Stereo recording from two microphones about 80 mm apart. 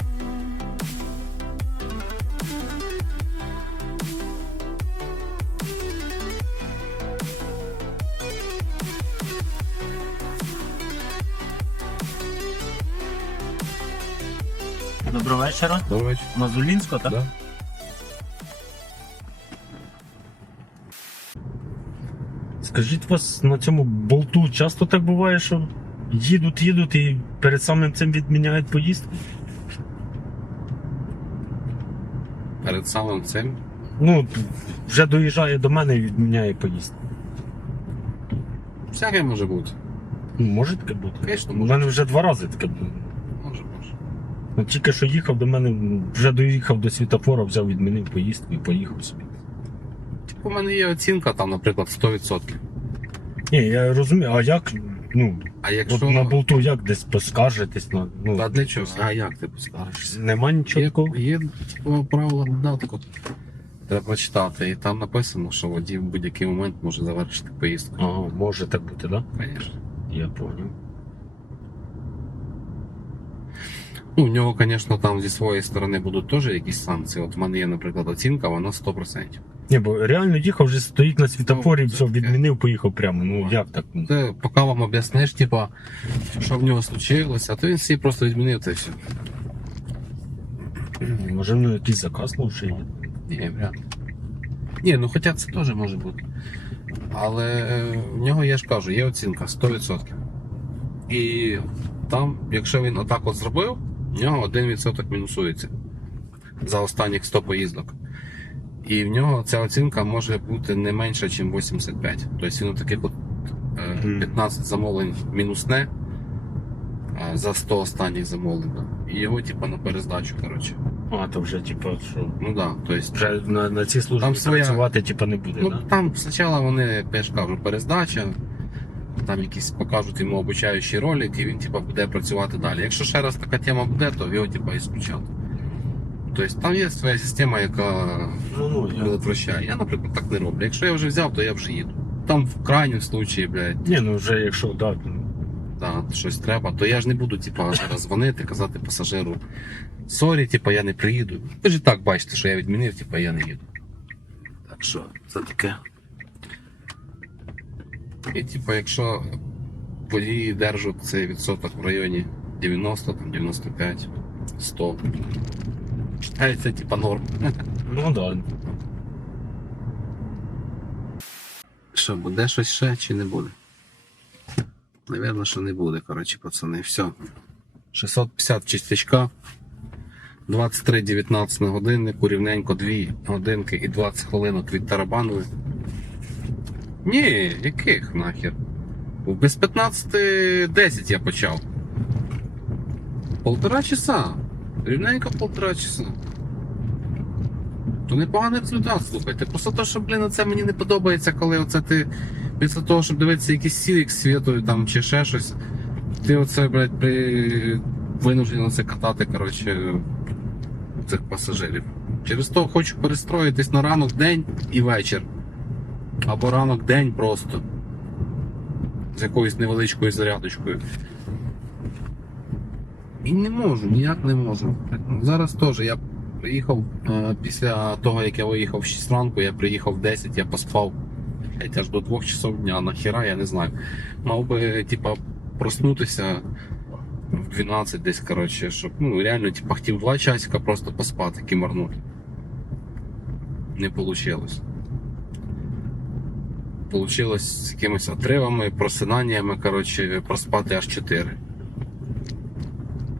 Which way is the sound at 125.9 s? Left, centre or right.
Right.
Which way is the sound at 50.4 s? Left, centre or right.
Right.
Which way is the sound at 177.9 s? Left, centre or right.
Right.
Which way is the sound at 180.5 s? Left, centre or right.
Right.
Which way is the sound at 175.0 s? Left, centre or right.
Centre.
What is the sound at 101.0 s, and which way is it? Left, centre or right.
Speech, right.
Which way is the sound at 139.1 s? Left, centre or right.
Right.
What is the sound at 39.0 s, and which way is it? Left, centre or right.
Speech, right.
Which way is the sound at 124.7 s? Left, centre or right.
Left.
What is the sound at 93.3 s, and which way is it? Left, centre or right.
Speech, right.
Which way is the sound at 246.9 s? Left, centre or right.
Right.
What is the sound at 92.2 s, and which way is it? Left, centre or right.
Speech, left.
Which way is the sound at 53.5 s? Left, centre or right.
Left.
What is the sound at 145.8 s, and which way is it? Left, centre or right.
Speech, right.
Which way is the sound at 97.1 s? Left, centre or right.
Right.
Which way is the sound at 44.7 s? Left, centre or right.
Left.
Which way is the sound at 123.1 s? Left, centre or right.
Left.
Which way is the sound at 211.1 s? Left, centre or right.
Centre.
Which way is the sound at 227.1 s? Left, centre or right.
Right.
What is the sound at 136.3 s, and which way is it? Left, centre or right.
Speech, right.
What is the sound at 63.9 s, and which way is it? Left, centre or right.
Speech, right.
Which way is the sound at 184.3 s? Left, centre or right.
Right.